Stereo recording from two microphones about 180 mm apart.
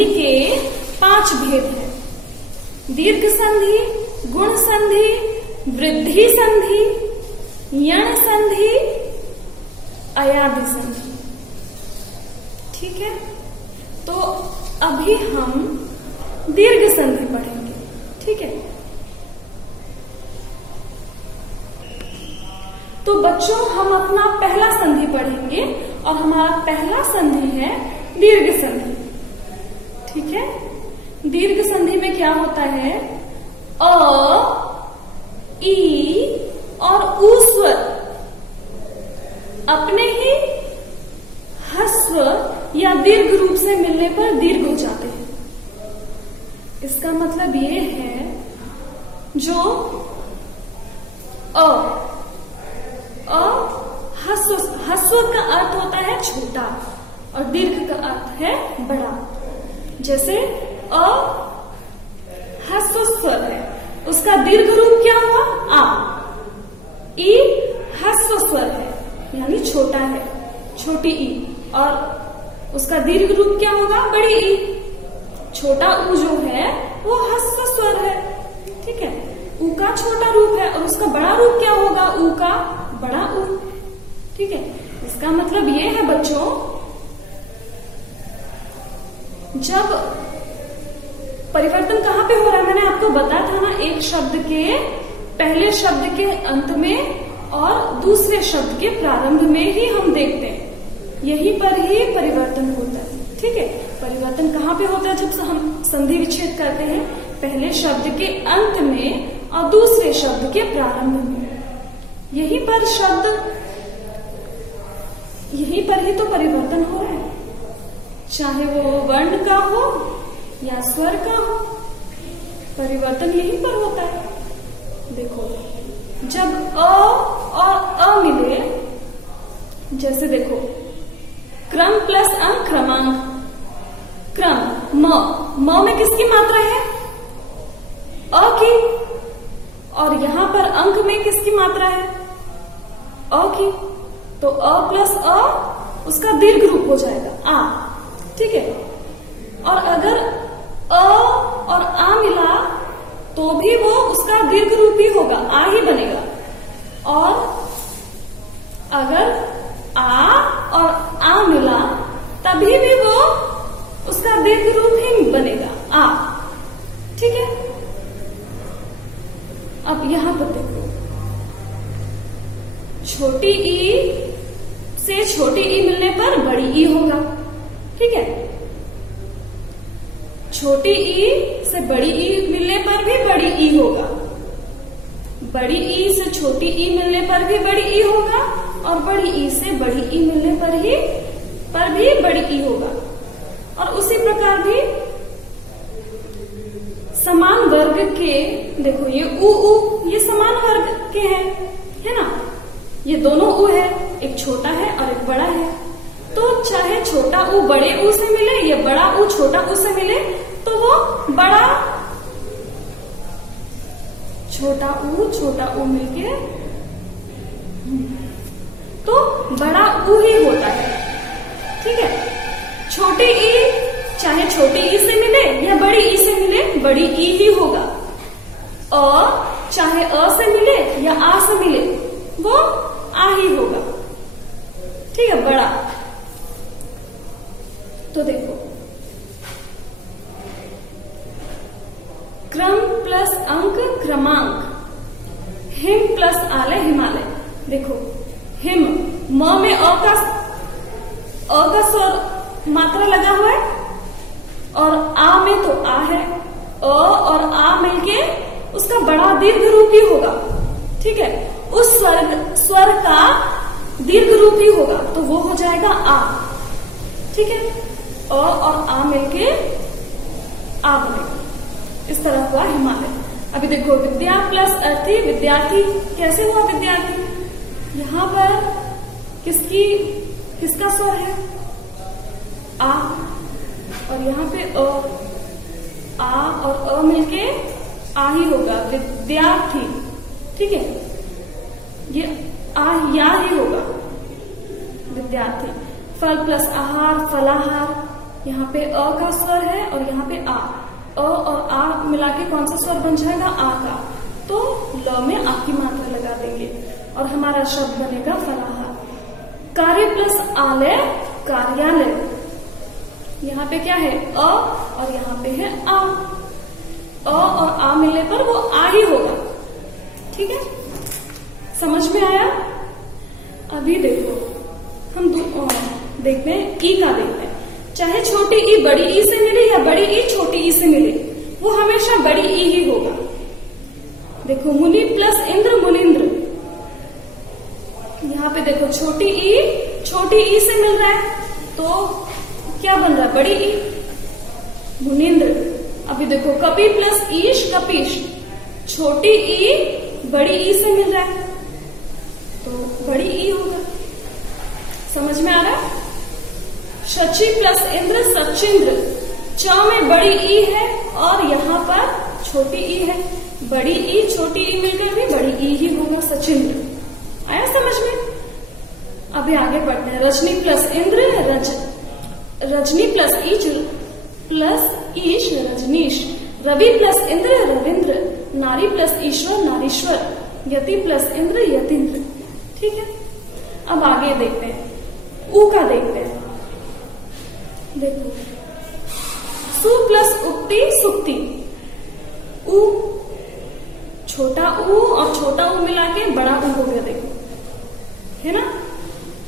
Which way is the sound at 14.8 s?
40° right (ahead or behind).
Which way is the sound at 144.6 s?
40° right (ahead or behind).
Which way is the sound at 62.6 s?
40° right (ahead or behind).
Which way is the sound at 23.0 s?
40° right (ahead or behind).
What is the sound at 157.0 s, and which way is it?
A woman's voice, 40° right (ahead or behind).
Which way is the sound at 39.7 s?
40° right (ahead or behind).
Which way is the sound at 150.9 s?
40° right (ahead or behind).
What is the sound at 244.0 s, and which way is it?
A woman's voice, 40° right (ahead or behind).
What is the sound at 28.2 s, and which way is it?
A woman's voice, 40° right (ahead or behind).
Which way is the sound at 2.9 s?
40° right (ahead or behind).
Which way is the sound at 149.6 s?
40° right (ahead or behind).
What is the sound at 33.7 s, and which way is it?
A woman's voice, 40° right (ahead or behind).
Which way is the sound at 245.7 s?
40° right (ahead or behind).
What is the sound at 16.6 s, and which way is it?
Music, 45° right (ahead or behind).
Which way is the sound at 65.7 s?
40° right (ahead or behind).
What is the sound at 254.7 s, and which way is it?
A woman's voice, 40° right (ahead or behind).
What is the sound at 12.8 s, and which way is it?
A woman's voice, 40° right (ahead or behind).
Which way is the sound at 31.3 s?
40° right (ahead or behind).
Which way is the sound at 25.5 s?
40° right (ahead or behind).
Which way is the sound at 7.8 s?
45° right (ahead or behind).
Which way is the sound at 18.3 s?
40° right (ahead or behind).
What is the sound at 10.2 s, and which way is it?
A woman's voice, 40° right (ahead or behind).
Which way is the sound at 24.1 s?
40° right (ahead or behind).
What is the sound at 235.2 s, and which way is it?
A woman's voice, 40° right (ahead or behind).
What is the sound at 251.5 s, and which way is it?
A woman's voice, 40° right (ahead or behind).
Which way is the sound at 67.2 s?
40° right (ahead or behind).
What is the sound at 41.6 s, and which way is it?
A woman's voice, 40° right (ahead or behind).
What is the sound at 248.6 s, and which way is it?
A woman's voice, 40° right (ahead or behind).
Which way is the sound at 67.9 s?
40° right (ahead or behind).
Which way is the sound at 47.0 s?
40° right (ahead or behind).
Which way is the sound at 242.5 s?
40° right (ahead or behind).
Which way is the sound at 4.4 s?
45° right (ahead or behind).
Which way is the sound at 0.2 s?
40° right (ahead or behind).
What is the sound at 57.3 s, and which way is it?
A woman's voice, 40° right (ahead or behind).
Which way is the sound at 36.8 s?
40° right (ahead or behind).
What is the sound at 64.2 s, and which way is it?
A woman's voice, 40° right (ahead or behind).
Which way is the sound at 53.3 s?
40° right (ahead or behind).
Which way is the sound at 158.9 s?
40° right (ahead or behind).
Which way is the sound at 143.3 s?
40° right (ahead or behind).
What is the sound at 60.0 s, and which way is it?
A woman's voice, 40° right (ahead or behind).